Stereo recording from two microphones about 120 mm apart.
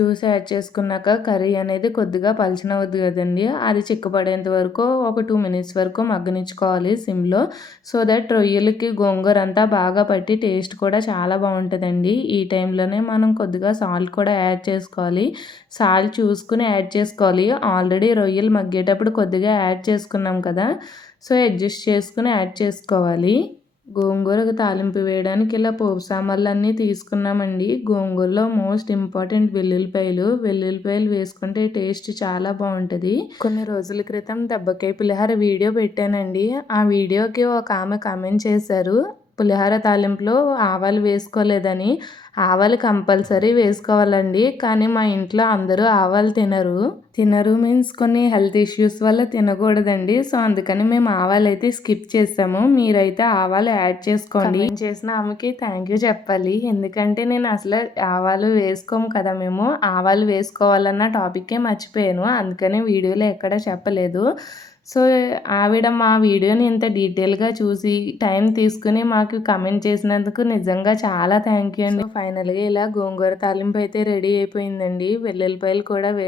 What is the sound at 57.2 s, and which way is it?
Speech, 30° left (ahead or behind).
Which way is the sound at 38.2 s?
30° left (ahead or behind).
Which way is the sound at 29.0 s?
35° left (ahead or behind).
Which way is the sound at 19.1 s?
35° left (ahead or behind).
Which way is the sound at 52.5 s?
20° left (ahead or behind).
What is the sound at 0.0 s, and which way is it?
A woman's voice, 40° left (ahead or behind).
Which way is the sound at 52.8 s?
35° left (ahead or behind).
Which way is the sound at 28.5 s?
20° left (ahead or behind).